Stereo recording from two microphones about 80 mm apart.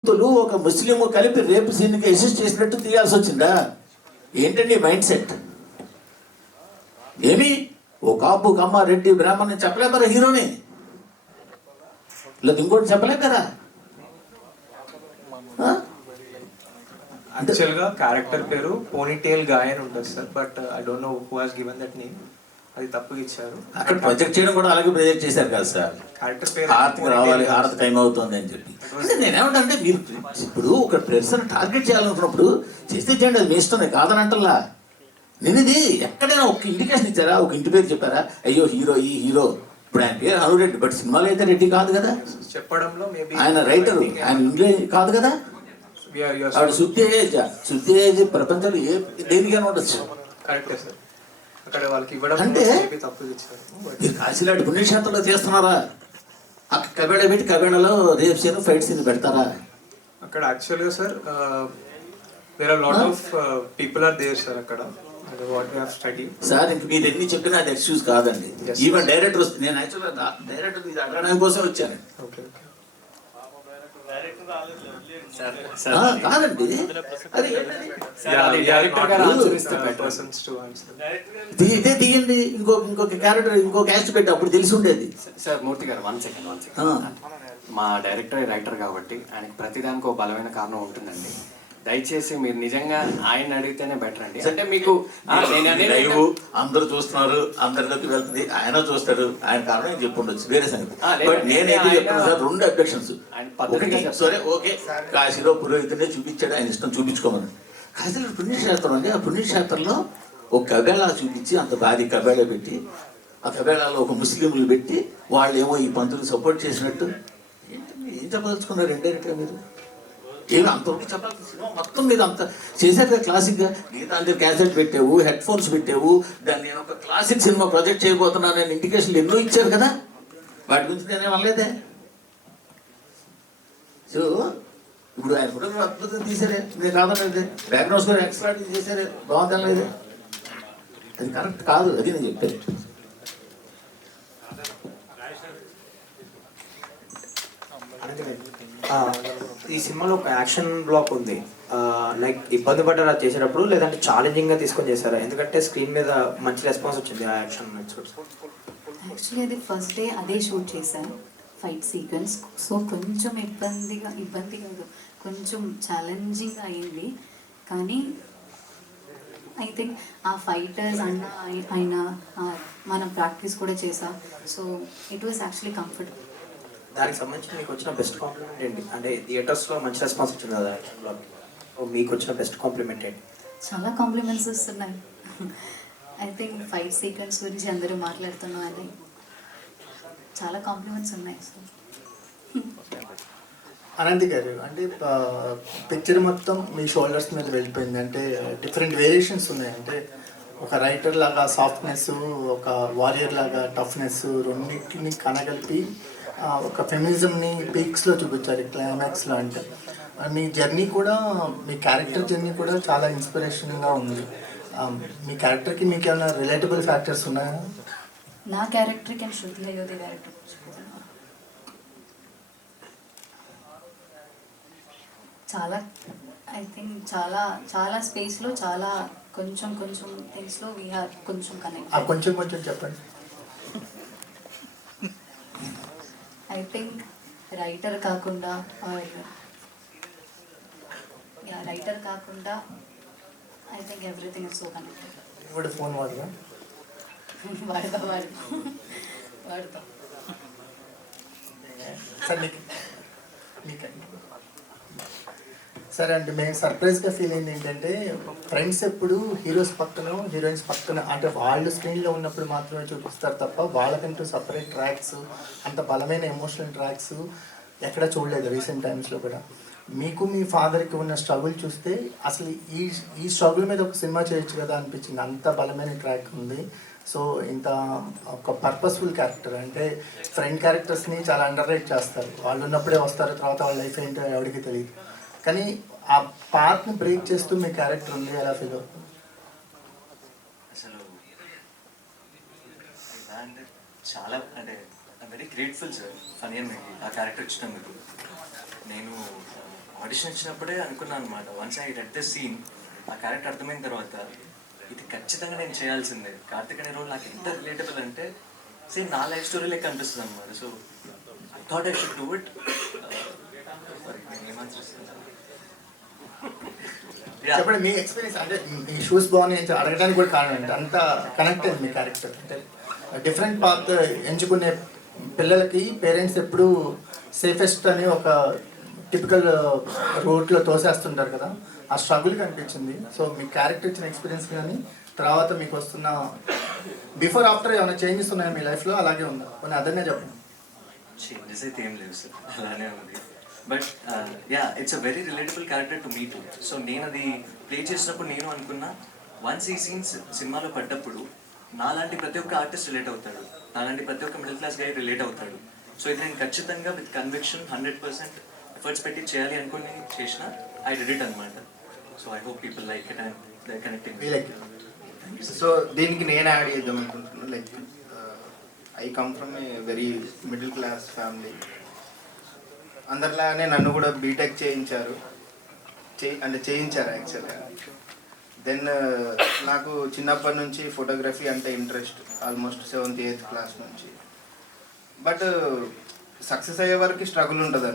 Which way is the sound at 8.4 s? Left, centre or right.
Right.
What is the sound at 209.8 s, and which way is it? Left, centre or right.
Speech, right.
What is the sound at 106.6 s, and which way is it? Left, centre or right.
Speech, left.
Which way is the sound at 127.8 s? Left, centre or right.
Right.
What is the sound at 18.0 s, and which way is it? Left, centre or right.
Speech, right.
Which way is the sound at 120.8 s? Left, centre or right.
Right.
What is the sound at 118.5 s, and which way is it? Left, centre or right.
Speech, left.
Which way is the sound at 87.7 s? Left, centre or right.
Right.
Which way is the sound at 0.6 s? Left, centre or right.
Right.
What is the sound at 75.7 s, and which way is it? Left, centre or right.
A man's voice, right.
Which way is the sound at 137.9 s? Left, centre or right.
Right.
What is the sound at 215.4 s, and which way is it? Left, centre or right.
Speech, right.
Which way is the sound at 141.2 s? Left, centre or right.
Right.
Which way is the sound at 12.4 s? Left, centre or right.
Right.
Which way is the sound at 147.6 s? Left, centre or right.
Right.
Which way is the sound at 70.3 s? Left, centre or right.
Right.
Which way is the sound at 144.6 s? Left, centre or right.
Centre.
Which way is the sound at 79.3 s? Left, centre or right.
Right.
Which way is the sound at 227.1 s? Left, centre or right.
Right.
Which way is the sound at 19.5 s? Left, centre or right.
Right.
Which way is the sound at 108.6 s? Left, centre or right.
Right.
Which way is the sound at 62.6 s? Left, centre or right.
Right.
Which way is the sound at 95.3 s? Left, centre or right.
Right.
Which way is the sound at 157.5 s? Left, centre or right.
Left.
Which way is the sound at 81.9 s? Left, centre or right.
Right.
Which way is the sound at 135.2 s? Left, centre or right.
Right.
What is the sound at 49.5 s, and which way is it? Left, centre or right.
Speech, right.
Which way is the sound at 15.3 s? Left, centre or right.
Right.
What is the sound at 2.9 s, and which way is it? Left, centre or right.
Speech, right.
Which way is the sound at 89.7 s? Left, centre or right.
Right.